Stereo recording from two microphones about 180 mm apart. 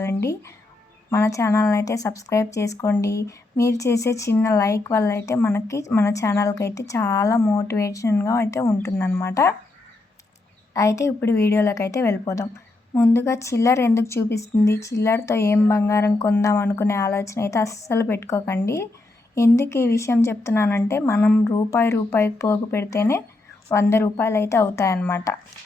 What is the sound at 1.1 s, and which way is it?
A woman's voice, 15° left (ahead or behind).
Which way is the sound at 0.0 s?
15° left (ahead or behind).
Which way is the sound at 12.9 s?
15° left (ahead or behind).